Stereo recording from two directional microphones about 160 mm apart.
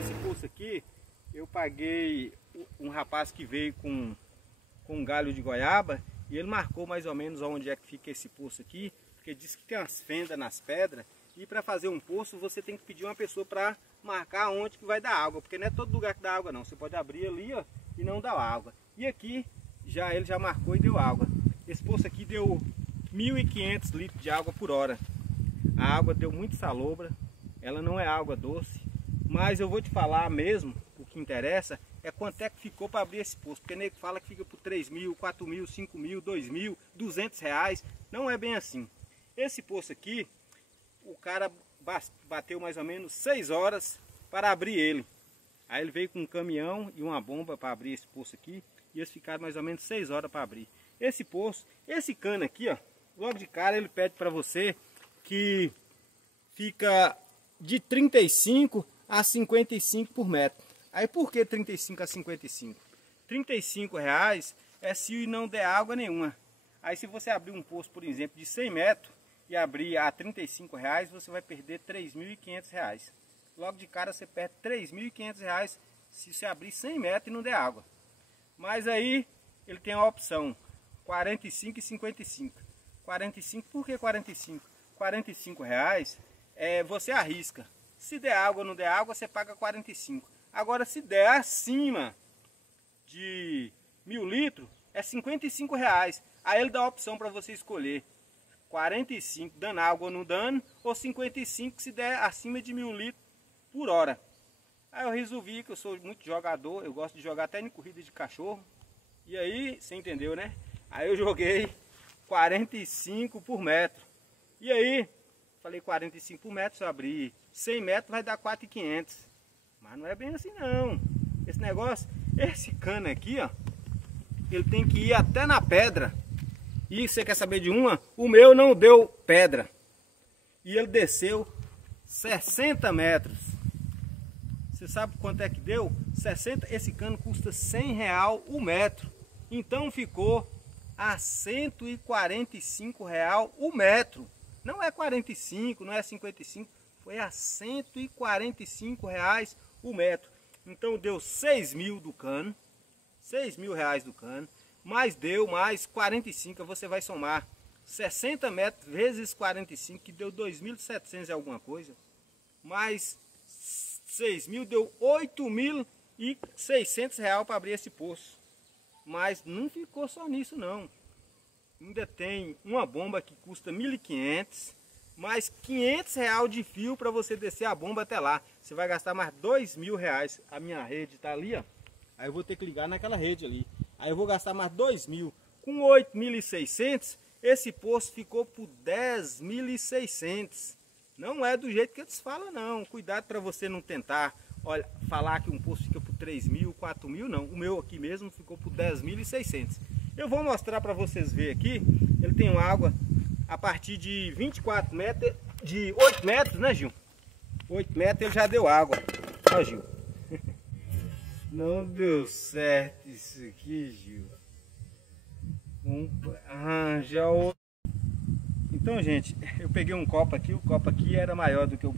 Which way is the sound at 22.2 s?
Centre (ahead or behind).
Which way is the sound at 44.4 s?
5° left (ahead or behind).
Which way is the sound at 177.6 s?
5° left (ahead or behind).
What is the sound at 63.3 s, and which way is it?
Speech, 5° left (ahead or behind).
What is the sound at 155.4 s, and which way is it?
Speech, 5° left (ahead or behind).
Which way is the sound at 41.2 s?
5° left (ahead or behind).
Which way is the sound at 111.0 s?
Centre (ahead or behind).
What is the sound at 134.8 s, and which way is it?
Speech, centre (ahead or behind).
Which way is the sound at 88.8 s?
Centre (ahead or behind).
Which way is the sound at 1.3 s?
10° left (ahead or behind).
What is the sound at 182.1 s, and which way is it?
Speech, 25° left (ahead or behind).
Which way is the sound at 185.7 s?
15° left (ahead or behind).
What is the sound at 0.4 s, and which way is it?
Vehicle, 10° left (ahead or behind).